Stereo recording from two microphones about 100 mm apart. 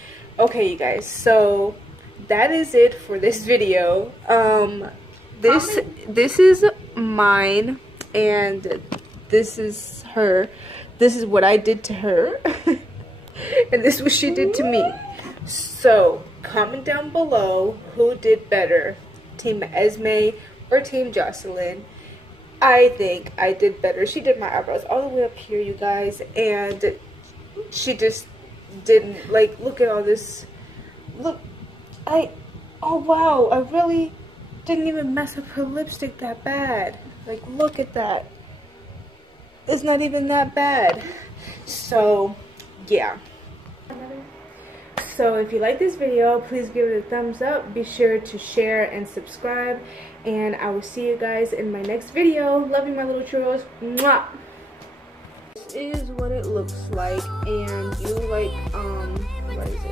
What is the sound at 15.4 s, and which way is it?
A woman's voice, 35° right (ahead or behind).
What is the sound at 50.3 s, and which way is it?
Speech, 5° right (ahead or behind).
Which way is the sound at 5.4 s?
15° right (ahead or behind).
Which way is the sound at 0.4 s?
25° right (ahead or behind).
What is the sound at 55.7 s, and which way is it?
Music, centre (ahead or behind).